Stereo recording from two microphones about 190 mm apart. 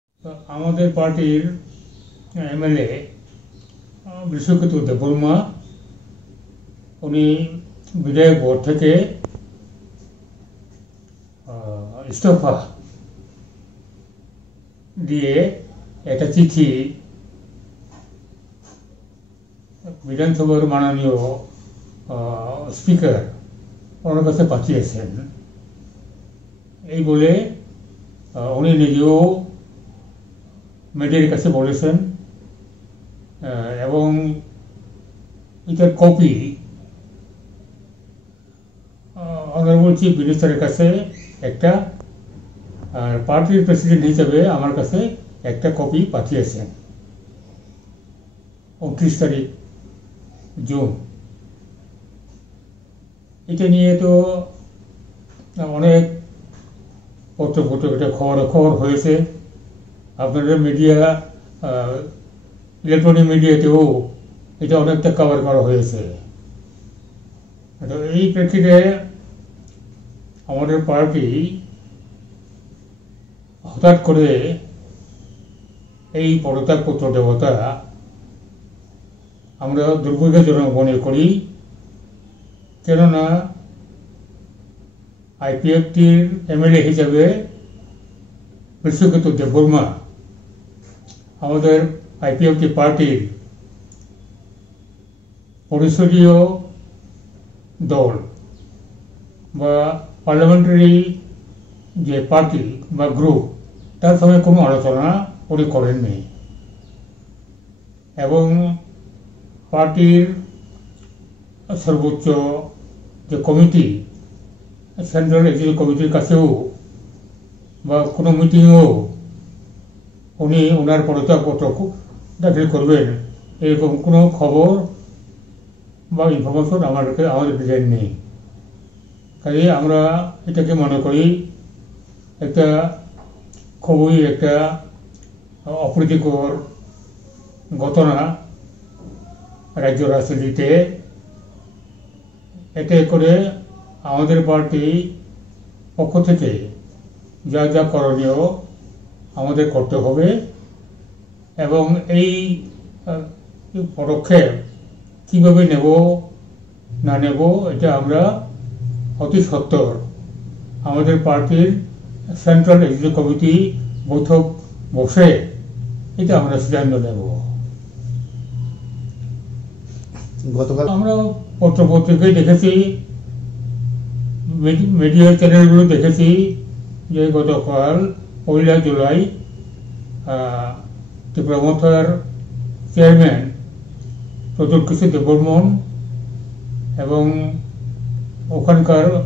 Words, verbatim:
আমাদের পার্টির এমএলএ বিশ্বজিৎ দেববর্মা উনি বিধায়ক বোর্ড থেকে ইস্তফা দিয়ে একটা চিঠি বিধানসভার মাননীয় স্পিকার ওনার কাছে পাঠিয়েছেন। এই বলে উনি নিজেও মেডিয়ার কাছে বলেছেন এবং এটার কপি অনারেবল চিফ মিনিস্টারের কাছে একটা আর পার্টির প্রেসিডেন্ট হিসেবে আমার কাছে একটা কপি পাঠিয়েছেন উনত্রিশ তারিখ জুন। এটা নিয়ে তো অনেক পত্র পত্রিকা খবর খবর হয়েছে, আপনাদের মিডিয়া ইলেকট্রনিক মিডিয়াতেও এটা অনেকটা কভার করা হয়েছে। তো এই প্রেক্ষিতে আমাদের পার্টি হঠাৎ করে এই পদত্যাগপত্র দেওয়াটা আমরা দুর্ভাগ্যজনক মনে করি, কেননা আইপিএফটির এমএলএ হিসেবে বিশ্বজিৎ দেববর্মা আমাদের আইপিএফটি পার্টির পরিষদীয় দল বা পার্লামেন্টারি যে পার্টি বা গ্রুপ তার সঙ্গে কোনো আলোচনা উনি করেননি এবং পার্টির সর্বোচ্চ যে কমিটি সেন্ট্রাল এক্সিকিউটিভ কমিটির কাছেও বা কোনো মিটিংয়েও উনি ওনার পদত্যাগপত্র দাখিল করবেন এরকম কোনো খবর বা ইনফরমেশন আমাদেরকে আমাদের দেন নেই। কাজে আমরা এটাকে মনে করি একটা খুবই একটা অপ্রীতিকর ঘটনা রাজ্য রাজনীতিতে। এতে করে আমাদের পার্টি পক্ষ থেকে যা যা করণীয় আমাদের করতে হবে এবং এই পদক্ষেপ কীভাবে নেব না নেব এটা আমরা অতি সত্বর আমাদের পার্টির সেন্ট্রাল এক্সিকিউটিভ কমিটি বৈঠক বসে এটা আমরা সিদ্ধান্ত নেব। গতকাল আমরা পত্রপত্রিকায় দেখেছি, মিডিয়া চ্যানেলগুলো দেখেছি যে গতকাল পয়লা জুলাই ত্রিপুরা চেয়ারম্যান প্রদ্যুৎ কিশোর দেববর্মন এবং ওখানকার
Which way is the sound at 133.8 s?
30° right (ahead or behind).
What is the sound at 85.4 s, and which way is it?
A man's voice, 30° right (ahead or behind).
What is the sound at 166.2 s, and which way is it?
Speech, 30° right (ahead or behind).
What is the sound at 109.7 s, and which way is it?
A man's voice, 30° right (ahead or behind).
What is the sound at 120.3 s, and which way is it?
A man's voice, 30° right (ahead or behind).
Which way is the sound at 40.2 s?
25° right (ahead or behind).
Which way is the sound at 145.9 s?
30° right (ahead or behind).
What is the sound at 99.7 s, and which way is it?
A man's voice, 30° right (ahead or behind).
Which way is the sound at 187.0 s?
30° right (ahead or behind).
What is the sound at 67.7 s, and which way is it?
A man's voice, 30° right (ahead or behind).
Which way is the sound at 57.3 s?
30° right (ahead or behind).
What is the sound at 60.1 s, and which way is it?
A man's voice, 30° right (ahead or behind).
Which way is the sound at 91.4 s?
30° right (ahead or behind).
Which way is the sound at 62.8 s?
30° right (ahead or behind).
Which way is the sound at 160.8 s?
30° right (ahead or behind).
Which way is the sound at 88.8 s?
25° right (ahead or behind).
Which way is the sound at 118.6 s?
30° right (ahead or behind).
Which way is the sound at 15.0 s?
30° right (ahead or behind).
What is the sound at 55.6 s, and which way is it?
A man's voice, 25° right (ahead or behind).